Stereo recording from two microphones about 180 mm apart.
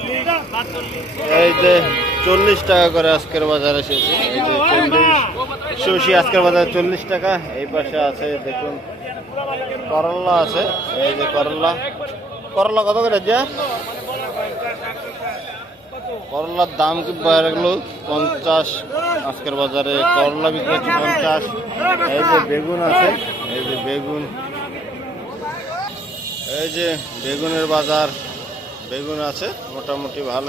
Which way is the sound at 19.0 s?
15° left (ahead or behind).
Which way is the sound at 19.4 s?
Centre (ahead or behind).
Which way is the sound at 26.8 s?
Centre (ahead or behind).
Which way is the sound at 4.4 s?
25° left (ahead or behind).